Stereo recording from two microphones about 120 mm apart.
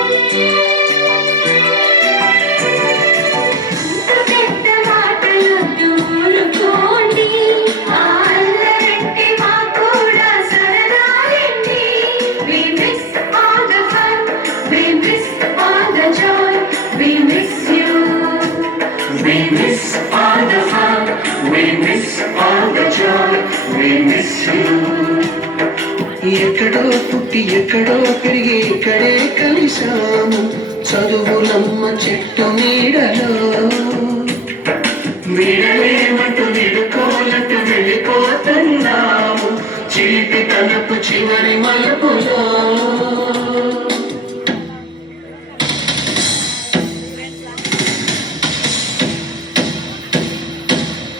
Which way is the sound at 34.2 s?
15° right (ahead or behind).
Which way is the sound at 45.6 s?
35° right (ahead or behind).